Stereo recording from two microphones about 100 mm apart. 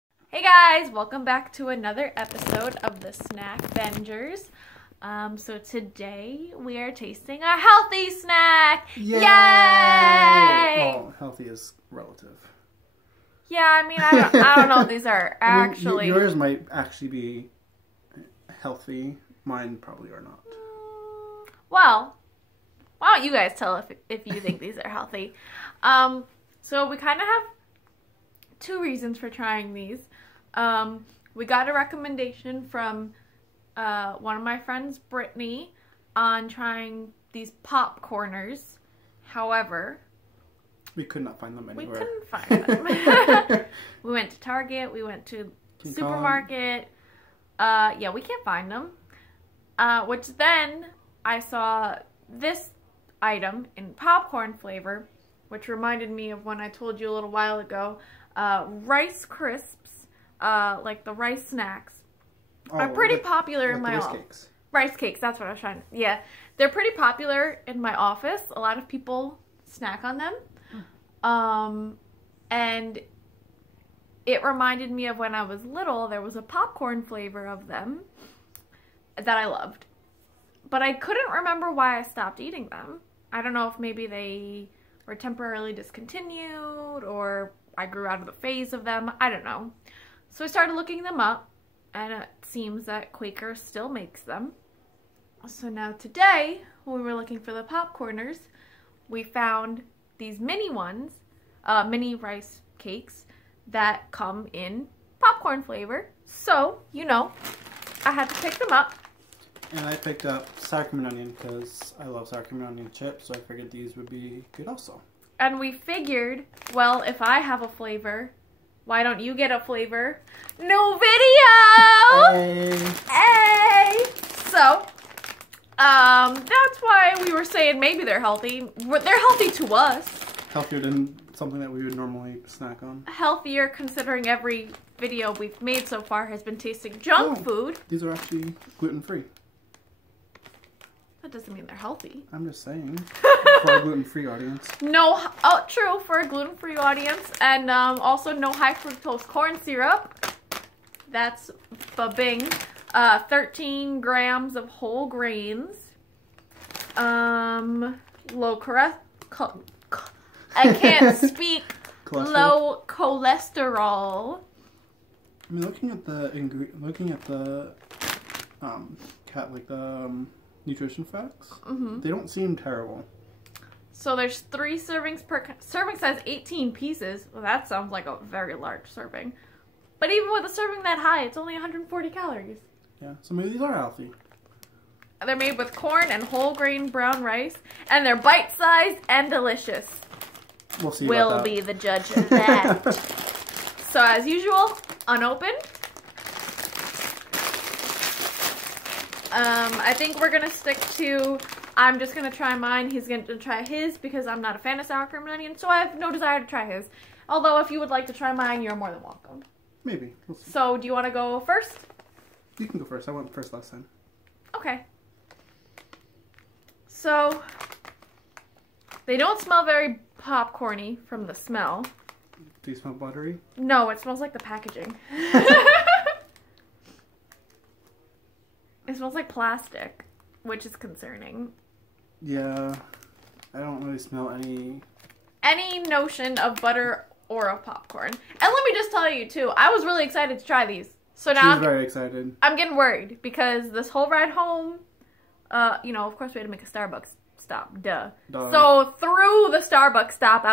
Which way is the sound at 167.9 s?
5° right (ahead or behind).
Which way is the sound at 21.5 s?
15° left (ahead or behind).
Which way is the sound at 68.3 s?
15° left (ahead or behind).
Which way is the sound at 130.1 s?
60° right (ahead or behind).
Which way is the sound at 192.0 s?
35° right (ahead or behind).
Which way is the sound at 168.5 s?
55° right (ahead or behind).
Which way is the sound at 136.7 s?
5° left (ahead or behind).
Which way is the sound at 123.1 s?
20° left (ahead or behind).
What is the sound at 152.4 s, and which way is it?
Speech, 15° left (ahead or behind).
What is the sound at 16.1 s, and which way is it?
Speech, 50° right (ahead or behind).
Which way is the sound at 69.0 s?
5° left (ahead or behind).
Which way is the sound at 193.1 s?
55° right (ahead or behind).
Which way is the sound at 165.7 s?
60° right (ahead or behind).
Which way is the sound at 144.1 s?
35° right (ahead or behind).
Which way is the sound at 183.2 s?
50° right (ahead or behind).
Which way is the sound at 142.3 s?
35° right (ahead or behind).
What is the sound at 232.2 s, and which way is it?
Speech, 35° right (ahead or behind).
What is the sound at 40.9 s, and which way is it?
Speech, 45° right (ahead or behind).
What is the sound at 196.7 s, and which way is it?
Crumpling, 30° right (ahead or behind).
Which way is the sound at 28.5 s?
10° left (ahead or behind).